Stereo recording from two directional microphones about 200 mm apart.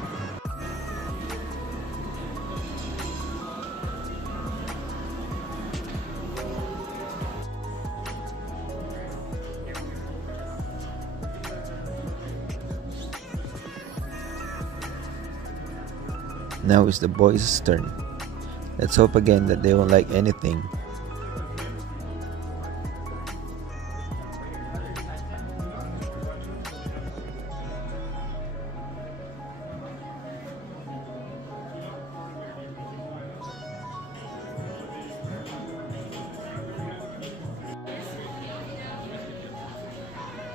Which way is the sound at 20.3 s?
40° right (ahead or behind).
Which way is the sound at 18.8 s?
40° right (ahead or behind).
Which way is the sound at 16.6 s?
40° right (ahead or behind).